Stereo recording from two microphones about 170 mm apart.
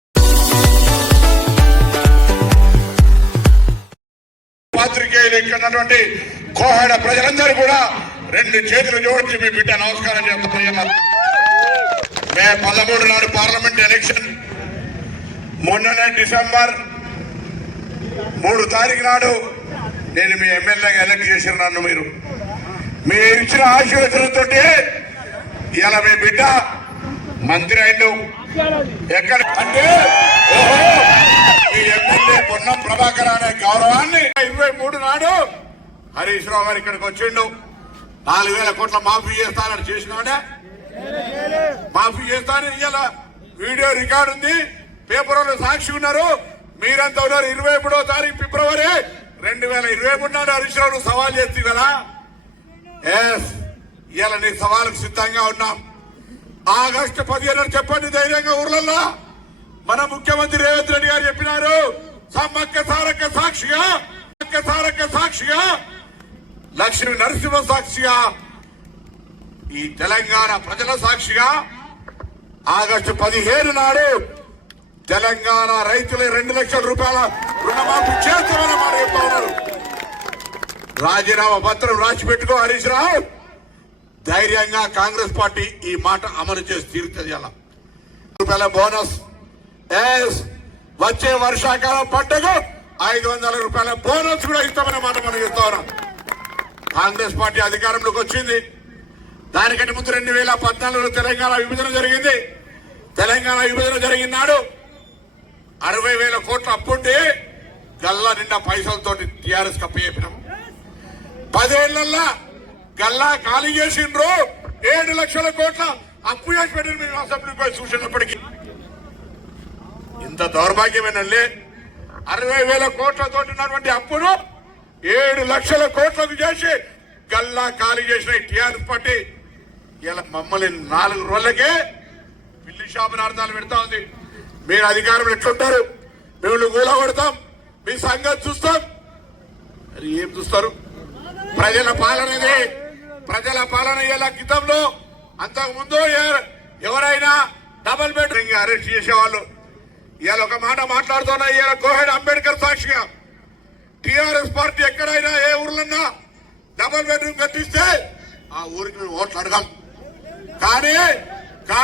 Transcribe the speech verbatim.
పాత్రికేయులు ఇక్కడ కోహాడ ప్రజలందరూ కూడా రెండు చేతులు జోడించి మీ బిడ్డ నమస్కారం చేస్తున్నారు. మే పదమూడు నాడు పార్లమెంట్ ఎలక్షన్, మొన్ననే డిసెంబర్ మూడు తారీఖు నాడు నేను మీ ఎమ్మెల్యేగా ఎలక్ట్ చేసిన నన్ను మీరు మీరు ఇచ్చిన ఆశీర్వచనంతో ఇలా మీ బిడ్డ మంత్రి అయిండు. ఎక్కడ అంటే మీ ఎమ్మెల్యే పొన్నం ప్రభాకర్ అనే గౌరవాన్ని ఇరవై మూడు నాడు హరీష్ రావు గారు ఇక్కడికి వచ్చిండు. నాలుగు వేల కోట్ల మాఫీ చేస్తానని చేసినాడే మాఫీ చేస్తానని ఇలా వీడియో రికార్డు ఉంది, పేపర్లో సాక్షి ఉన్నారు. మీరంతా ఉన్నారు. ఇరవై మూడో తారీఖు ఫిబ్రవరి రెండు వేల ఇరవై మూడు నాడు హరీష్ రావు సవాల్ చేస్తుంది కదా. ఎస్, ఇలా నీ సవాలుకు సిద్ధంగా ఉన్నాం. ఆగస్టు పదిహేను చెప్పండి ధైర్యంగా ఊర్లల్లో. మన ముఖ్యమంత్రి రేవంత్ రెడ్డి గారు చెప్పినారు, సమ్మక్క సారక్క సాక్షిగా సారక్క సాక్షిగా లక్ష్మీ నరసింహ సాక్షిగా ఈ తెలంగాణ ప్రజల సాక్షిగా ఆగస్టు పదిహేను నాడు తెలంగాణ రైతులు రెండు లక్షల రూపాయల రుణమాఫీ చేస్తామని మాట చెప్తా ఉన్నారు. రాజీనామా పత్రం రాసి పెట్టుకో హరీష్ రావు. ధైర్యంగా కాంగ్రెస్ పార్టీ ఈ మాట అమలు చేసి తీరుతుంది. అలా రూపాయల బోనస్, వచ్చే వర్షాకాలం పంటకు ఐదు వందల రూపాయల బోనస్ కూడా ఇస్తామనే మాట మనం చెప్తా ఉన్నాం. కాంగ్రెస్ పార్టీ అధికారంలోకి వచ్చింది. దానికంటే ముందు రెండు వేల పద్నాలుగులో తెలంగాణ విభజన జరిగింది. తెలంగాణ విభజన జరిగినాడు అరవై వేల కోట్ల అప్పుంటే గల్లా నిండా పైసలతో టీఆర్ఎస్ కప్పు చెప్పినాం. పదేళ్లల్లా గల్లా ఖాళీ చేసిండ్రు. ఏడు లక్షల కోట్ల అప్పు చేసి పెట్టిన మేము అసెంబ్లీకి చూసినప్పటికీ ఇంత దౌర్భాగ్యమేనండి. అరవై వేల కోట్లతో ఉన్నటువంటి అప్పును ఏడు లక్షల కోట్లకు చేసి గల్లా ఖాళీ చేసిన టీఆర్ఎస్ పార్టీ ఇలా మమ్మల్ని నాలుగు రోజులకే పిల్లి శాపనార్థాలు పెడతా ఉంది. మీరు అధికారంలో ఎట్లుంటారు, మేము గూలా కొడతాం, మీ సంగతి చూస్తాం. మరి ఏం చూస్తారు? ప్రజల పాలనది. ప్రజల పాలన ఇలా గతంలో అంతకు ముందు ఎవరైనా డబల్ బెడ్రూమ్ అరెస్ట్ చేసేవాళ్ళు. ఇవాళ ఒక మాట మాట్లాడుతున్నా. ఇవాళ కోహెడ అంబేద్కర్ సాక్షిగా టీఆర్ఎస్ పార్టీ ఎక్కడైనా ఏ ఊర్లన్నా డబల్ బెడ్రూమ్ కట్టిస్తే ఆ ఊరికి మేము ఓట్లు అడగాం. కానీ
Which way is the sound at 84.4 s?
5° right (ahead or behind).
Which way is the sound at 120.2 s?
5° right (ahead or behind).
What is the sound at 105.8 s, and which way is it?
A man's voice, 5° right (ahead or behind).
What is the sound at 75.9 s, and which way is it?
Speech, 15° left (ahead or behind).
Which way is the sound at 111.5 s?
5° right (ahead or behind).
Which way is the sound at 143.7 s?
10° right (ahead or behind).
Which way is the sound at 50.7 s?
5° right (ahead or behind).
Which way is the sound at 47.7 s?
10° right (ahead or behind).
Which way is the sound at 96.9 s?
5° right (ahead or behind).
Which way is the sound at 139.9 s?
5° right (ahead or behind).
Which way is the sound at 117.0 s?
5° right (ahead or behind).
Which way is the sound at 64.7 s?
15° left (ahead or behind).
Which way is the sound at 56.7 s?
5° right (ahead or behind).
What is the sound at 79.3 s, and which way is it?
Speech, 25° left (ahead or behind).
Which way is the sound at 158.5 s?
5° right (ahead or behind).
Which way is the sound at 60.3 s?
15° left (ahead or behind).